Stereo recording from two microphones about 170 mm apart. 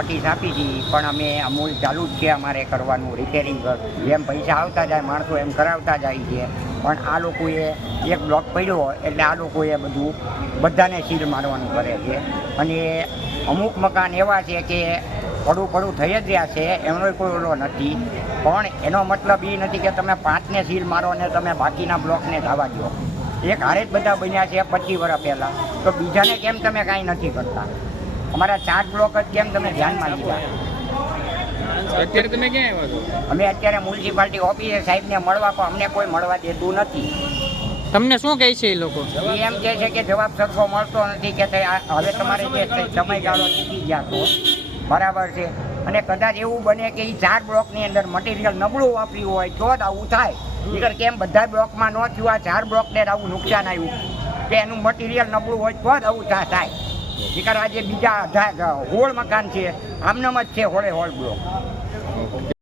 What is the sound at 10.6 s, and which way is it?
Speech, 5° right (ahead or behind).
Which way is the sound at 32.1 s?
75° right (ahead or behind).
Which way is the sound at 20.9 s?
10° right (ahead or behind).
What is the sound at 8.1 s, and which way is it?
Speech, 10° right (ahead or behind).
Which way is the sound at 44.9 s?
5° right (ahead or behind).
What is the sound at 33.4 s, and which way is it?
Speech, 5° right (ahead or behind).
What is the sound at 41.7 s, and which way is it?
Speech, 5° right (ahead or behind).